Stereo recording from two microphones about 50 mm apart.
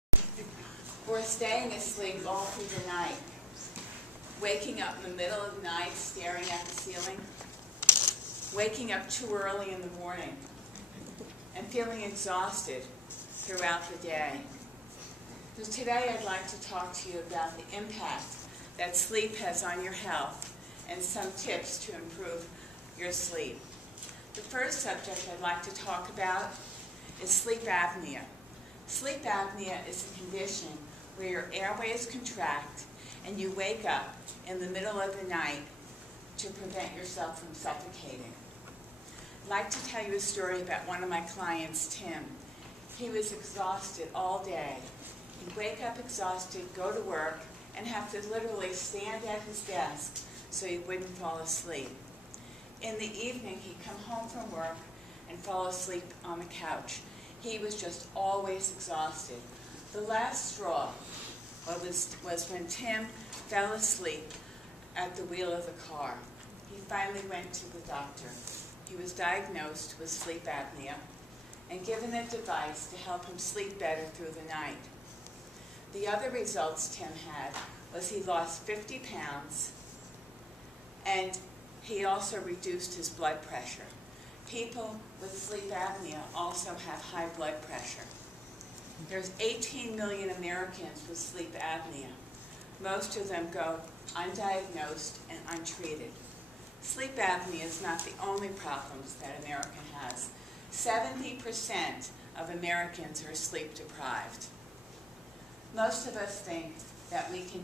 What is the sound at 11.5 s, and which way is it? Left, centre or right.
A woman's voice, centre.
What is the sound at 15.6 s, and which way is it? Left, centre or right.
A woman's voice, centre.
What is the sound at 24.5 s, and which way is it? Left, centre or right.
A woman's voice, centre.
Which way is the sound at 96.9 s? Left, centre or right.
Centre.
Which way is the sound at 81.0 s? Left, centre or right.
Centre.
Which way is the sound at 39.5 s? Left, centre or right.
Centre.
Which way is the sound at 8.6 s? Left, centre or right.
Centre.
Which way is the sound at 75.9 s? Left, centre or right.
Centre.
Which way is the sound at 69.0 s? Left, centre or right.
Centre.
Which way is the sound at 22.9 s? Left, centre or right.
Centre.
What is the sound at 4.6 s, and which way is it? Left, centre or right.
A woman's voice, centre.